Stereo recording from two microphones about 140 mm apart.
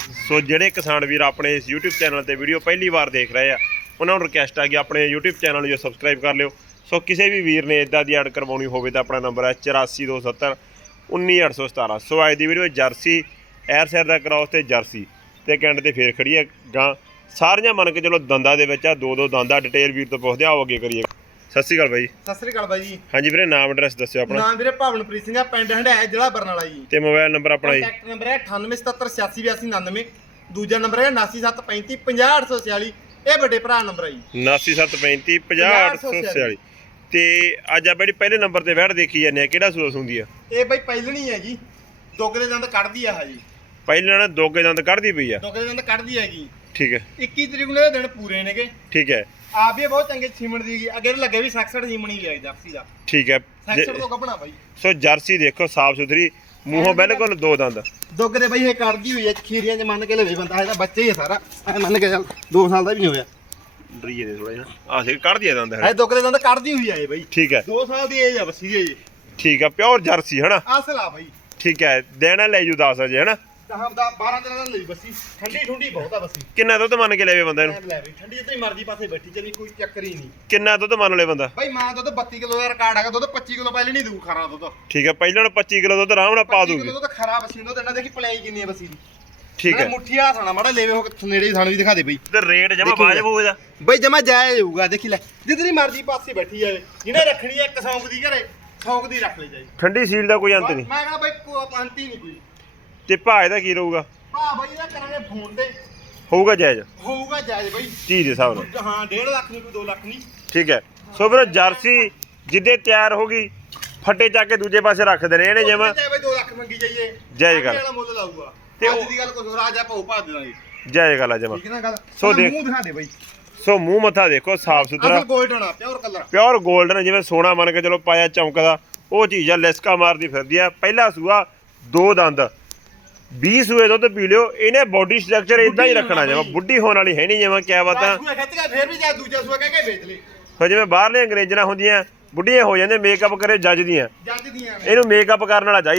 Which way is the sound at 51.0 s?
90° left.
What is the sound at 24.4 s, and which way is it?
A man's voice, 45° left (ahead or behind).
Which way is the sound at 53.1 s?
10° left (ahead or behind).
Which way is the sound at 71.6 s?
10° left (ahead or behind).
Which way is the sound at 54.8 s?
5° left (ahead or behind).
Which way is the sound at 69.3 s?
Centre (ahead or behind).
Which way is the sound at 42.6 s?
25° left (ahead or behind).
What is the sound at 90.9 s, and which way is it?
Speech, 90° left.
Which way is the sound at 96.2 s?
65° left (ahead or behind).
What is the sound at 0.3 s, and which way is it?
Speech, 5° left (ahead or behind).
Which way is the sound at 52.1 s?
80° left.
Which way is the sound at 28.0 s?
45° left (ahead or behind).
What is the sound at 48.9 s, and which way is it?
Speech, 10° left (ahead or behind).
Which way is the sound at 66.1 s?
45° left (ahead or behind).